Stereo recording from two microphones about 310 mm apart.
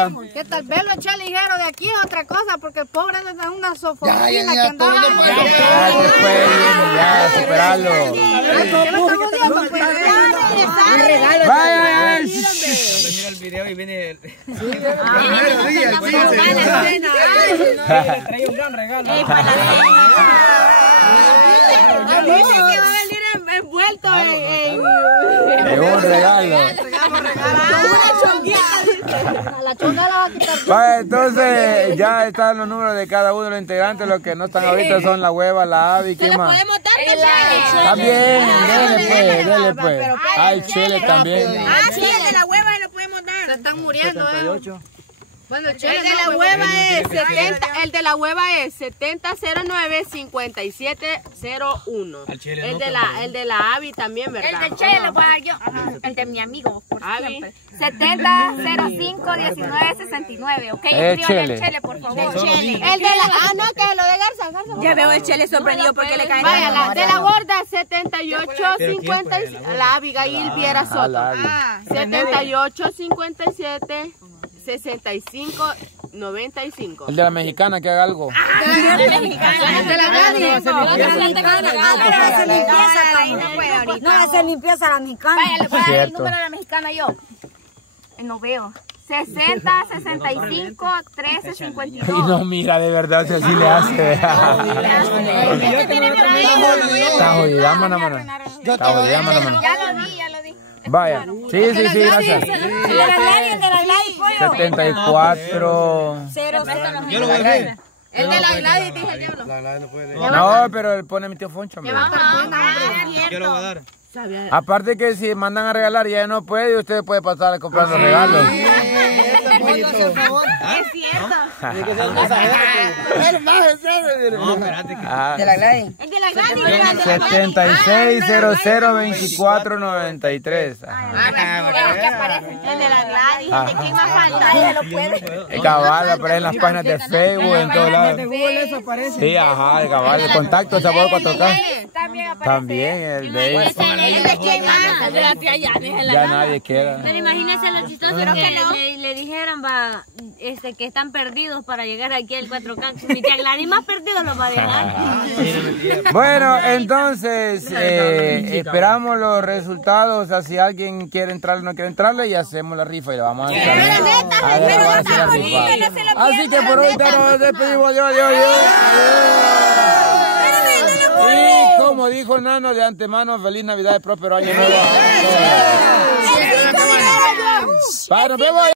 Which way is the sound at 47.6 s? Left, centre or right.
Centre.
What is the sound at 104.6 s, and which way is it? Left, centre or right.
Speech, centre.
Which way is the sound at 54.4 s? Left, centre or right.
Left.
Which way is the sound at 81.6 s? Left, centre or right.
Left.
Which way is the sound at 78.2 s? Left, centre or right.
Right.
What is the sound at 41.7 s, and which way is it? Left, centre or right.
Speech, right.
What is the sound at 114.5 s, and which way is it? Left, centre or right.
A man's voice, centre.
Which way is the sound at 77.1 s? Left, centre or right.
Centre.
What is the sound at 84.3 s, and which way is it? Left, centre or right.
Speech, centre.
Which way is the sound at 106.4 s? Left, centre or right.
Left.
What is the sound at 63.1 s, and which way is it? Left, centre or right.
Speech, centre.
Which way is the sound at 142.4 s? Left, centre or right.
Centre.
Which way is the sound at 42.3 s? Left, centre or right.
Right.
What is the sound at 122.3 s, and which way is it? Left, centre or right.
Speech, right.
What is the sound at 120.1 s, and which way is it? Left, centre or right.
Speech, right.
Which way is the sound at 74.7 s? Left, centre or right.
Centre.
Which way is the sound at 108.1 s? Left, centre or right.
Right.